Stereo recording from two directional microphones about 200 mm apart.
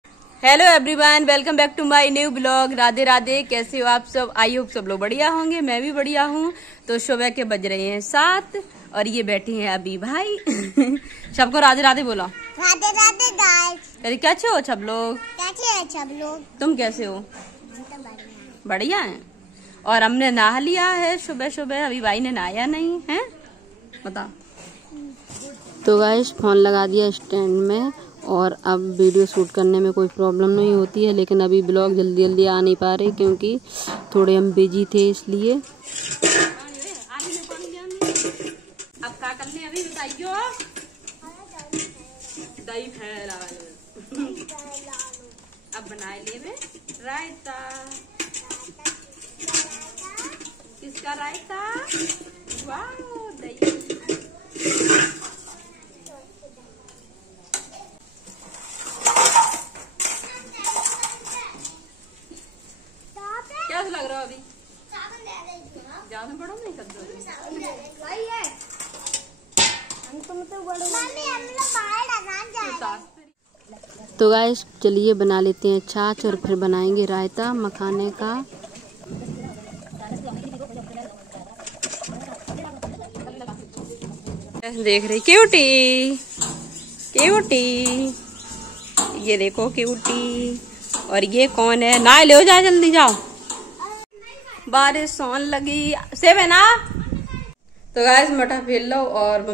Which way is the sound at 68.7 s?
35° right (ahead or behind).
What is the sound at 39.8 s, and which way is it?
Dishes, centre (ahead or behind).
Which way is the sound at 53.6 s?
35° right (ahead or behind).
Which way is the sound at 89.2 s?
5° left (ahead or behind).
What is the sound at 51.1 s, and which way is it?
A woman's voice, 5° right (ahead or behind).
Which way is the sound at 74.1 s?
20° right (ahead or behind).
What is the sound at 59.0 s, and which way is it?
Dishes, 35° right (ahead or behind).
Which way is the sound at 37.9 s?
40° right (ahead or behind).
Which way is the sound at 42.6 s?
Centre (ahead or behind).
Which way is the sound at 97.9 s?
5° left (ahead or behind).